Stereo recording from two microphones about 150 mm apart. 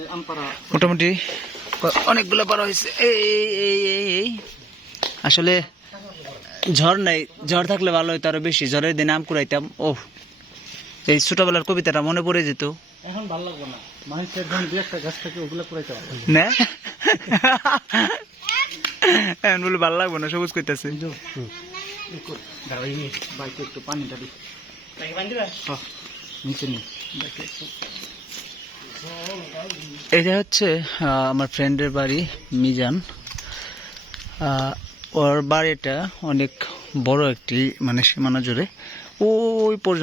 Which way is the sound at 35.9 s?
30° left (ahead or behind).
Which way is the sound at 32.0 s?
30° left (ahead or behind).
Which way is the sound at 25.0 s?
90° left.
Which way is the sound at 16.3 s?
15° left (ahead or behind).